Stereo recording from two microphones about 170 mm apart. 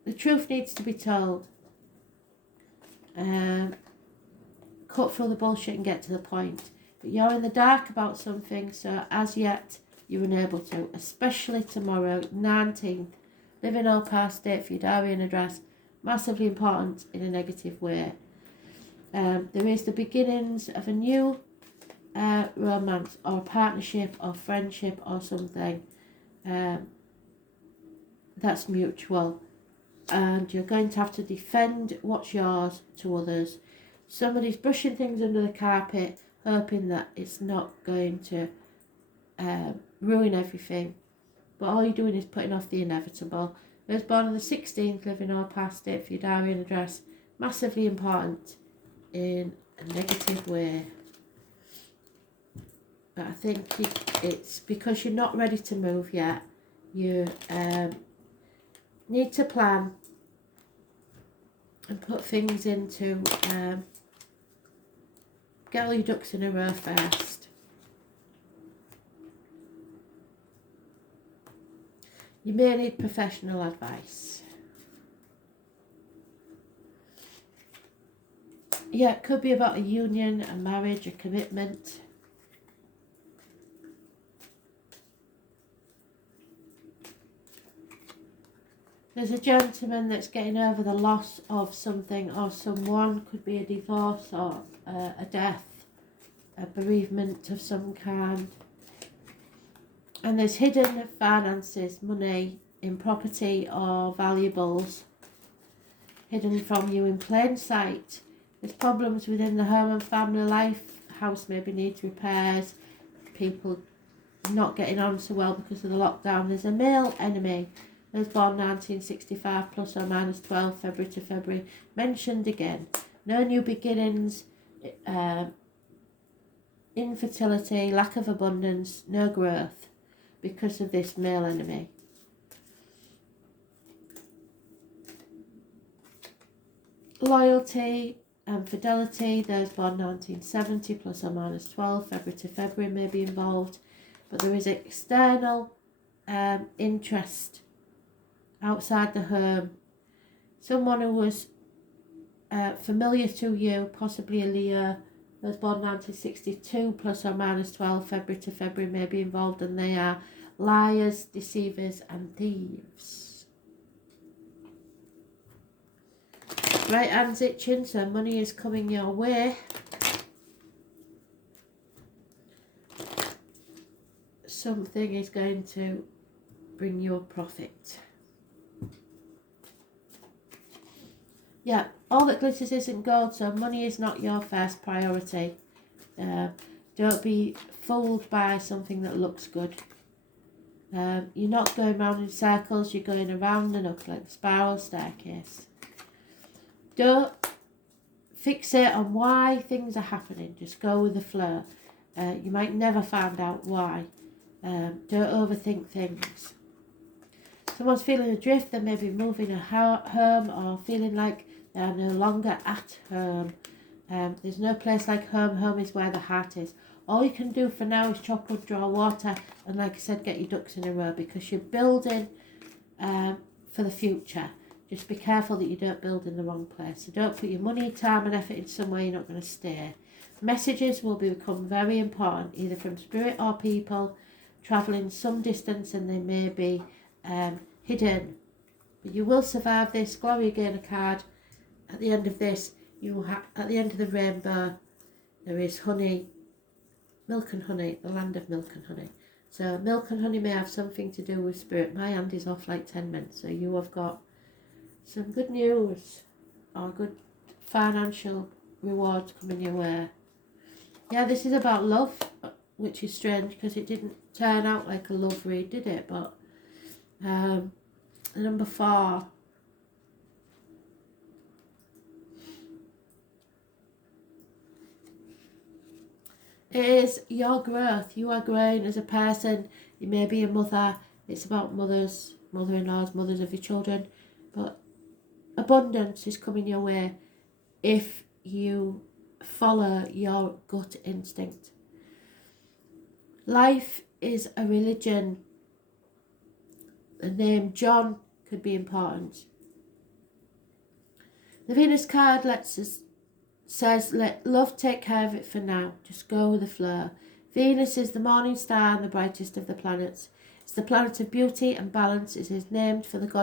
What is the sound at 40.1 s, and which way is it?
Speech, 55° left (ahead or behind).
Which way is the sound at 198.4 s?
50° left (ahead or behind).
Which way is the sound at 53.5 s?
30° left (ahead or behind).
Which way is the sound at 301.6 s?
55° left (ahead or behind).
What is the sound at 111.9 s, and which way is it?
Speech, 50° left (ahead or behind).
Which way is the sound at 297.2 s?
55° left (ahead or behind).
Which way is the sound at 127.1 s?
50° left (ahead or behind).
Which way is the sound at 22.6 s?
50° left (ahead or behind).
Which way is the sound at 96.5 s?
50° left (ahead or behind).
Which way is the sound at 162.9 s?
55° left (ahead or behind).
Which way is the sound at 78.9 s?
50° left (ahead or behind).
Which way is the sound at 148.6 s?
50° left (ahead or behind).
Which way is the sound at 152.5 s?
55° left (ahead or behind).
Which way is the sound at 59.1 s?
60° left (ahead or behind).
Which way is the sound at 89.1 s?
50° left (ahead or behind).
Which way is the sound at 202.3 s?
50° left (ahead or behind).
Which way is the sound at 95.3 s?
50° left (ahead or behind).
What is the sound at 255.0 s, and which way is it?
A woman's voice, 55° left (ahead or behind).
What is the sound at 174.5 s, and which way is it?
Speech, 55° left (ahead or behind).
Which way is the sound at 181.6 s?
50° left (ahead or behind).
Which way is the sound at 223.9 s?
50° left (ahead or behind).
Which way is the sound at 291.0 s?
55° left (ahead or behind).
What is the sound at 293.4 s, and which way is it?
Speech, 55° left (ahead or behind).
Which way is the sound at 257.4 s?
50° left (ahead or behind).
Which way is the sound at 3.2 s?
50° left (ahead or behind).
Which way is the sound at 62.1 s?
60° left (ahead or behind).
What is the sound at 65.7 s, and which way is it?
Speech, 60° left (ahead or behind).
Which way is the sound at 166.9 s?
60° left (ahead or behind).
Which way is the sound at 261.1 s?
50° left (ahead or behind).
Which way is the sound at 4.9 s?
50° left (ahead or behind).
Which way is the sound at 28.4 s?
50° left (ahead or behind).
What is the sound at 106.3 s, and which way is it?
A woman's voice, 50° left (ahead or behind).